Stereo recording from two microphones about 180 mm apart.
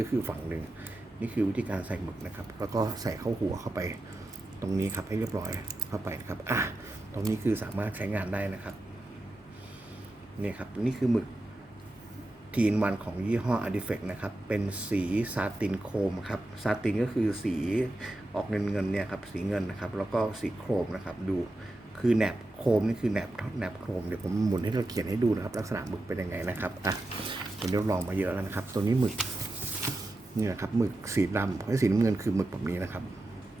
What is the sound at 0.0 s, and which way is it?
Speech, 10° right (ahead or behind).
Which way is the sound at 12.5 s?
5° right (ahead or behind).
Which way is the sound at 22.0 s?
5° right (ahead or behind).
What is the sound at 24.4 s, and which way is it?
Speech, 20° right (ahead or behind).